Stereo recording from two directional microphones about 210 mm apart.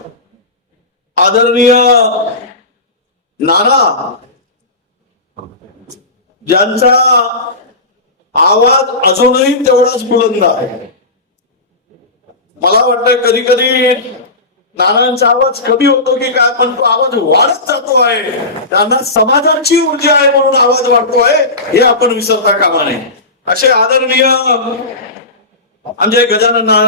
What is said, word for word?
आदरणीय नाना, ज्यांचा आवाज अजूनही तेवढाच बुलंद आहे. मला वाटतं कधी कधी नानांचा आवाज कमी होतो की काय, पण तो आवाज वाढत जातो आहे. त्यांना समाजाची ऊर्जा आहे म्हणून आवाज वाढतो आहे, हे आपण विसरता कामा नये. असे आदरणीय आमचे गजानन नाना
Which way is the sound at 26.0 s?
50° left (ahead or behind).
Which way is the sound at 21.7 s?
50° left (ahead or behind).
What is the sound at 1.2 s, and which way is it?
A man's voice, 40° right (ahead or behind).